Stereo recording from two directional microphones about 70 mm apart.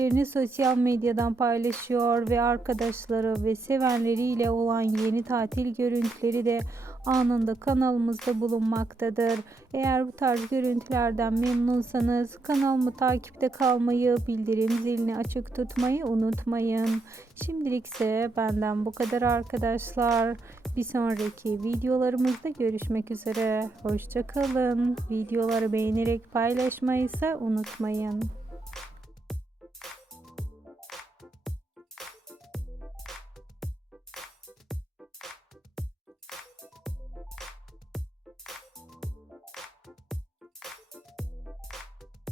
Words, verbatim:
sosyal medyadan paylaşıyor ve arkadaşları ve sevenleriyle olan yeni tatil görüntüleri de anında kanalımızda bulunmaktadır. Eğer bu tarz görüntülerden memnunsanız kanalımı takipte kalmayı, bildirim zilini açık tutmayı unutmayın. Şimdilik ise benden bu kadar arkadaşlar. Bir sonraki videolarımızda görüşmek üzere. Hoşça kalın. Videoları beğenerek paylaşmayı ise unutmayın.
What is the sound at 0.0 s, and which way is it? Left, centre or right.
Speech, right.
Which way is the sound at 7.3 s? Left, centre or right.
Right.